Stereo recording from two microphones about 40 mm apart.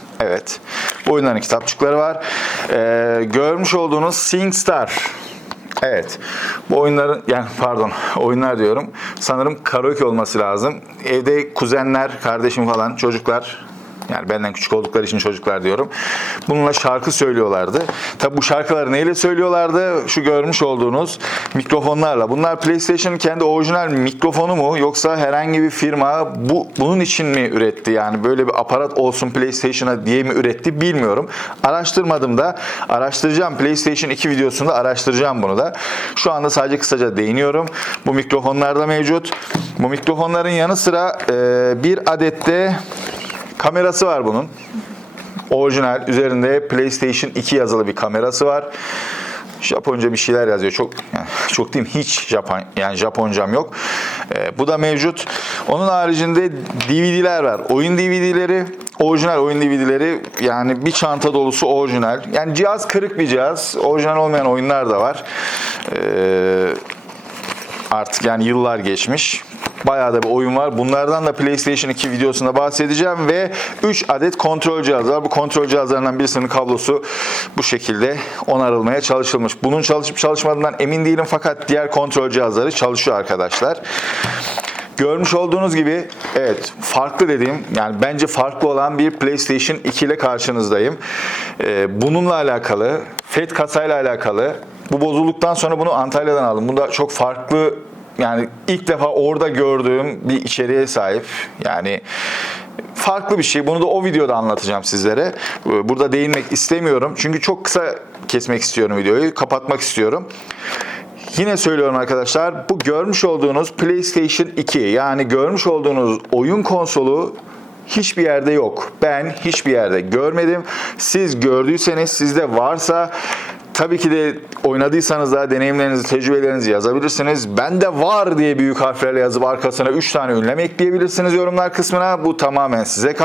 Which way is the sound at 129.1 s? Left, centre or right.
Centre.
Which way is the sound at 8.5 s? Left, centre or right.
Centre.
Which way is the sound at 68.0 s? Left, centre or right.
Centre.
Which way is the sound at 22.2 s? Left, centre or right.
Centre.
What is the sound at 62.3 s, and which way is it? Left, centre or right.
Speech, left.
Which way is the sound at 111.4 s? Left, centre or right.
Centre.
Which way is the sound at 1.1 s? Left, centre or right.
Centre.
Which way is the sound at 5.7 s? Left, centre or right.
Left.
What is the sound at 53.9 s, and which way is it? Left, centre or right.
Speech, centre.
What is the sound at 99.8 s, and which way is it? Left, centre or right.
Speech, centre.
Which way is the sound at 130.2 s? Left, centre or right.
Centre.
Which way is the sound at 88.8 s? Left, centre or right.
Centre.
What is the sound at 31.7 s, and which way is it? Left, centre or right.
A man's voice, left.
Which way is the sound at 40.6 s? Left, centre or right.
Left.